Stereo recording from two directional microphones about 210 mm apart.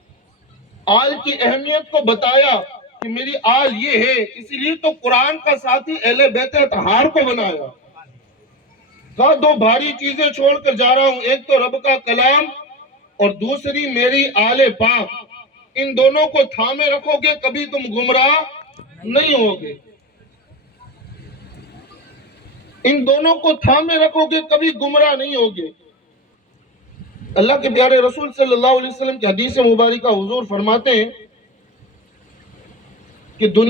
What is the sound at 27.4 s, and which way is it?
A man's voice, 30° left (ahead or behind).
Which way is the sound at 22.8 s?
40° left (ahead or behind).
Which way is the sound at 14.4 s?
50° left (ahead or behind).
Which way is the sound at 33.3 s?
30° left (ahead or behind).